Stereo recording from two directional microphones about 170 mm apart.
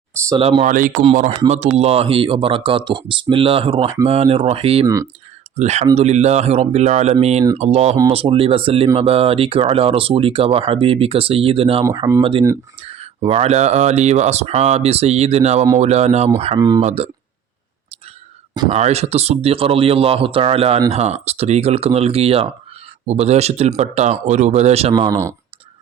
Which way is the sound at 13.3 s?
40° right (ahead or behind).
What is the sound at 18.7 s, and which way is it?
Speech, 40° right (ahead or behind).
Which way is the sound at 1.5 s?
40° right (ahead or behind).